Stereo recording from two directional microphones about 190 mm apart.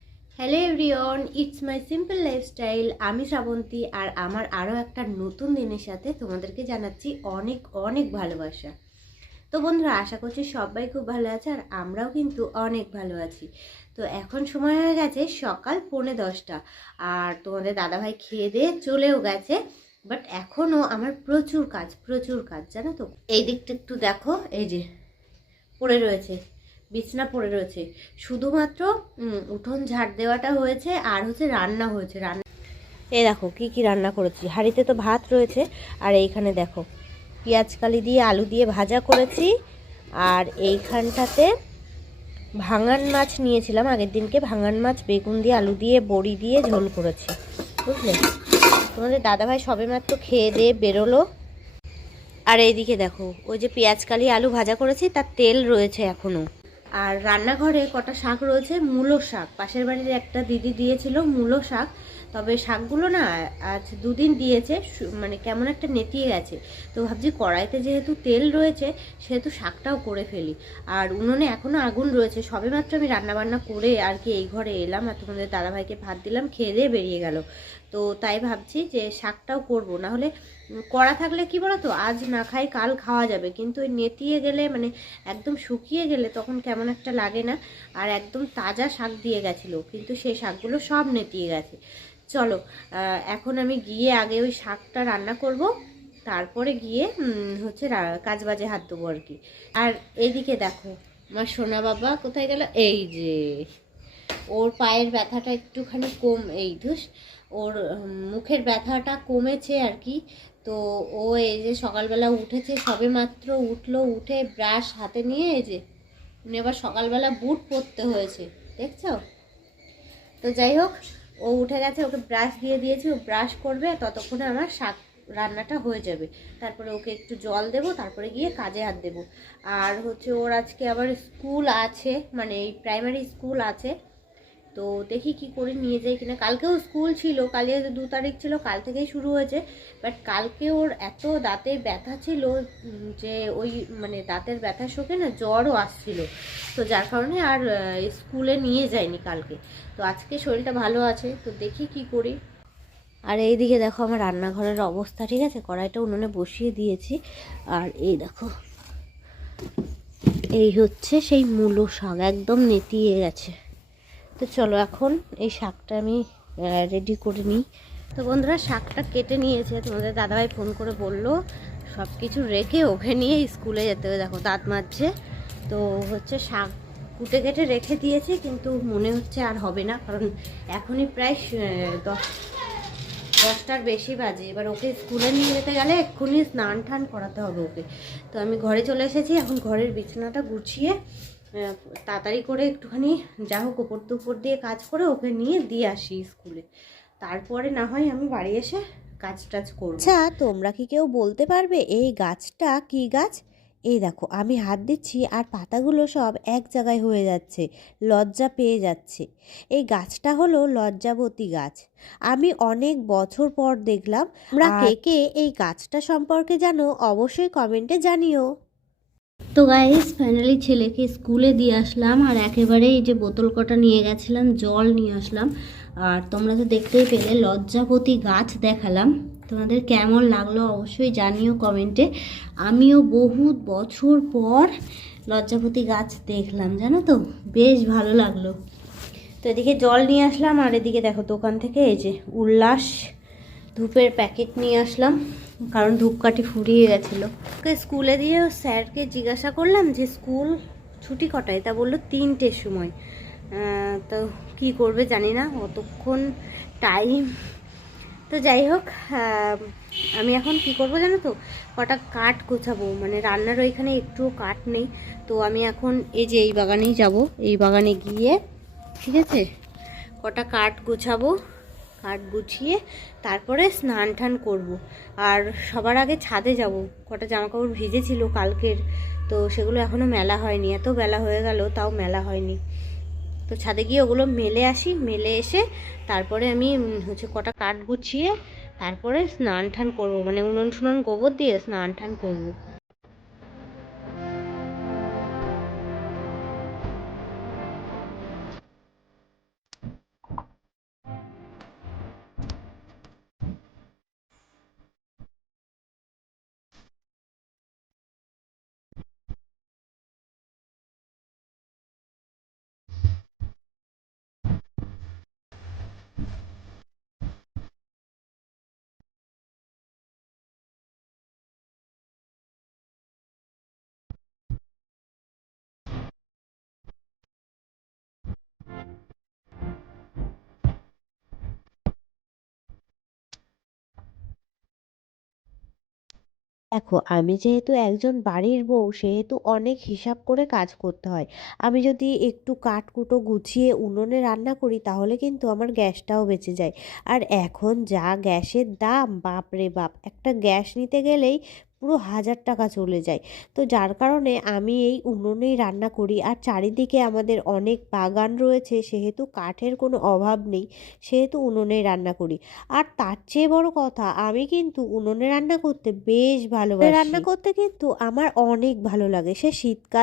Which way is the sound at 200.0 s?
45° left (ahead or behind).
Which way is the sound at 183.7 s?
10° right (ahead or behind).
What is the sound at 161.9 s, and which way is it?
A woman's voice, 5° right (ahead or behind).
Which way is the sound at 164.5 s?
Centre (ahead or behind).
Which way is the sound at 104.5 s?
25° right (ahead or behind).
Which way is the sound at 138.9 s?
10° right (ahead or behind).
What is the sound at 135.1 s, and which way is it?
A woman's voice, 10° right (ahead or behind).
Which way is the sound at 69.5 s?
10° right (ahead or behind).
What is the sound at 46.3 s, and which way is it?
Speech, 10° left (ahead or behind).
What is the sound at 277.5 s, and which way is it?
A woman's voice, 10° right (ahead or behind).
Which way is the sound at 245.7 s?
5° left (ahead or behind).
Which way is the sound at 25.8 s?
10° right (ahead or behind).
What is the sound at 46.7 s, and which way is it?
A woman's voice, 5° right (ahead or behind).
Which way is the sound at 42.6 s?
5° left (ahead or behind).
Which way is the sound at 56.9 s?
15° right (ahead or behind).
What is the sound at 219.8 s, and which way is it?
A woman's voice, 25° right (ahead or behind).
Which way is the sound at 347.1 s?
45° left (ahead or behind).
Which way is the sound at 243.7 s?
5° right (ahead or behind).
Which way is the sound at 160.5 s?
10° right (ahead or behind).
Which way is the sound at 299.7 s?
Centre (ahead or behind).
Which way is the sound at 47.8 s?
10° left (ahead or behind).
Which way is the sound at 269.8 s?
5° right (ahead or behind).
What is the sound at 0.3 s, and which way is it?
A woman's voice, 10° right (ahead or behind).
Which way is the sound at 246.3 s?
10° right (ahead or behind).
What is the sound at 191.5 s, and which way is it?
A woman's voice, 10° right (ahead or behind).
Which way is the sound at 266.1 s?
35° right (ahead or behind).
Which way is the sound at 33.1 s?
5° left (ahead or behind).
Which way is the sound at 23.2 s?
Centre (ahead or behind).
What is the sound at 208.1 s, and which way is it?
A child's voice, 45° left (ahead or behind).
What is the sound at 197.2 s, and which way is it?
A woman's voice, 10° right (ahead or behind).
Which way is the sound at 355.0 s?
30° left (ahead or behind).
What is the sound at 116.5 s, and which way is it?
Speech, 30° right (ahead or behind).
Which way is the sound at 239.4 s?
5° left (ahead or behind).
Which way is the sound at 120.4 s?
10° right (ahead or behind).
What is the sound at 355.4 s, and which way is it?
A woman's voice, 45° left (ahead or behind).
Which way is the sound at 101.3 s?
30° right (ahead or behind).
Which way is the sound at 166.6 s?
15° right (ahead or behind).